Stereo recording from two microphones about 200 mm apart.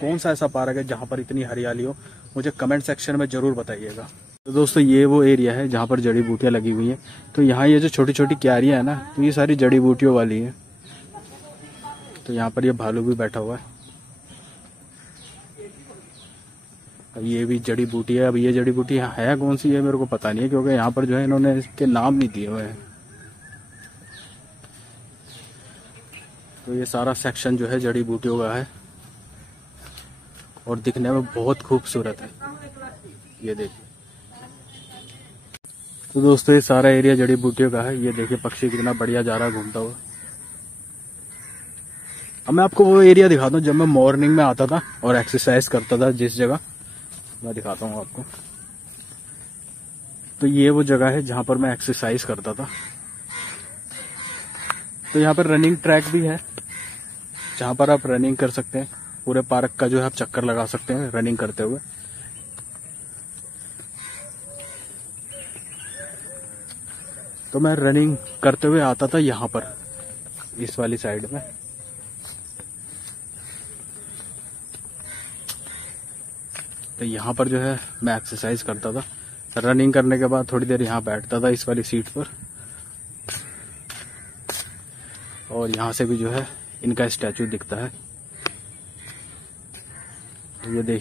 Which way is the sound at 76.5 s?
Centre (ahead or behind).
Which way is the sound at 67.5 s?
15° left (ahead or behind).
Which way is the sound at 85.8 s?
Centre (ahead or behind).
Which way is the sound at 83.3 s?
10° left (ahead or behind).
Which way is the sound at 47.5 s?
10° left (ahead or behind).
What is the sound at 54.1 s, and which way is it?
Crow, 25° left (ahead or behind).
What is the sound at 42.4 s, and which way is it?
Speech, 10° left (ahead or behind).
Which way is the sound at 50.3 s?
10° left (ahead or behind).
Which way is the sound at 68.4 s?
10° left (ahead or behind).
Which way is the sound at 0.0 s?
Centre (ahead or behind).